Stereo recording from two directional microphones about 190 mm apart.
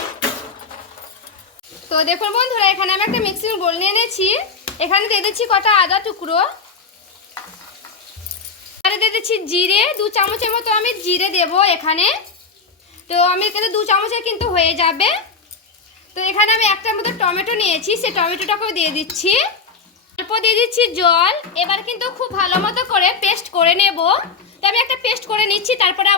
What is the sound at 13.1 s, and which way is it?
A woman's voice, 35° left (ahead or behind).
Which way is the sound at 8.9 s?
30° left (ahead or behind).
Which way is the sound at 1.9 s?
30° left (ahead or behind).